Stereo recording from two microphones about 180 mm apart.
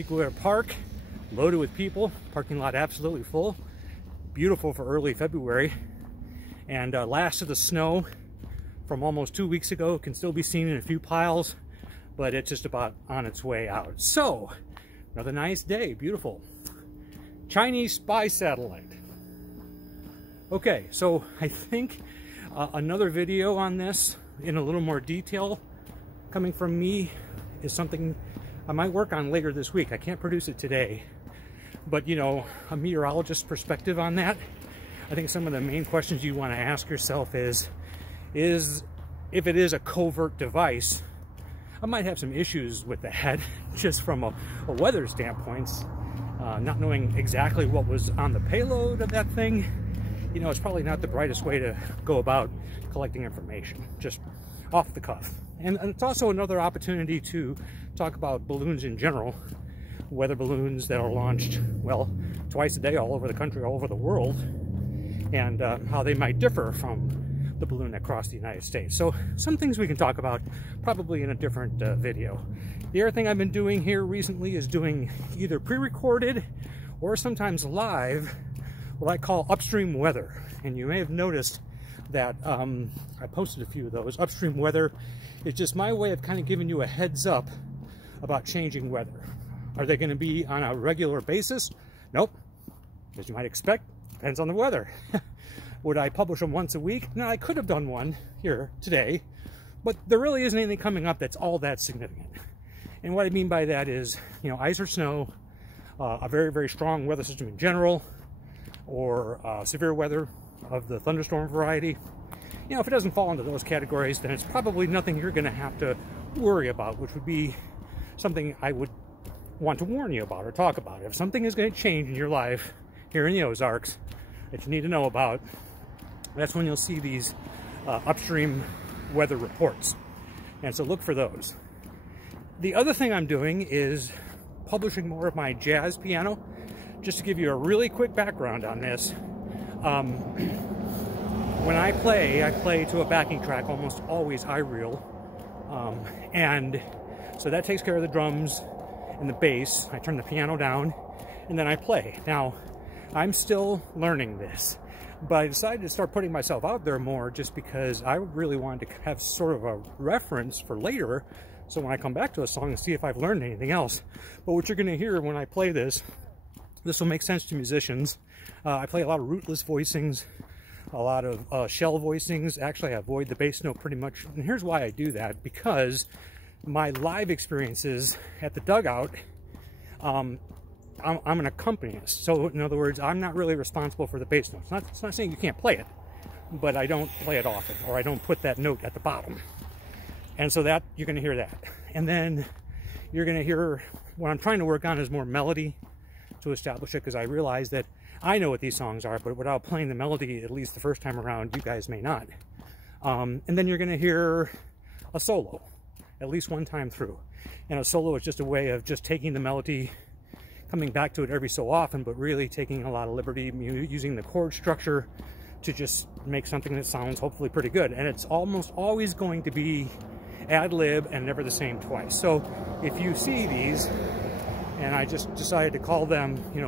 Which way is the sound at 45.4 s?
15° right (ahead or behind).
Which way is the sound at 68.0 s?
10° right (ahead or behind).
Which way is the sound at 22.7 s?
10° right (ahead or behind).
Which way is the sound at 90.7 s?
20° right (ahead or behind).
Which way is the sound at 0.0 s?
10° right (ahead or behind).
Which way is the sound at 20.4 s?
10° right (ahead or behind).